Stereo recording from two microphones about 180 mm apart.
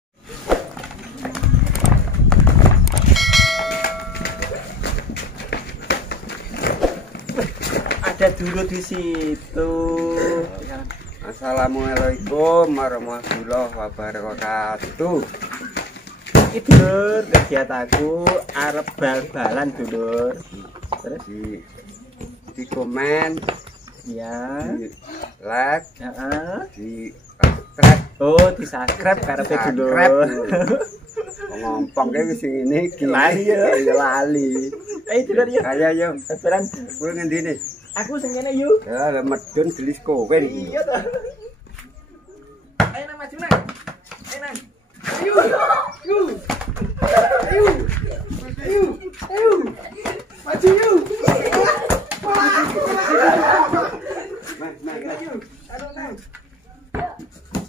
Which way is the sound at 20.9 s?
30° right (ahead or behind).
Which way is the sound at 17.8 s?
45° left (ahead or behind).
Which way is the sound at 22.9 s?
5° left (ahead or behind).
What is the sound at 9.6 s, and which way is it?
Speech, 5° right (ahead or behind).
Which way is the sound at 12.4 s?
5° left (ahead or behind).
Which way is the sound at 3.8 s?
65° left (ahead or behind).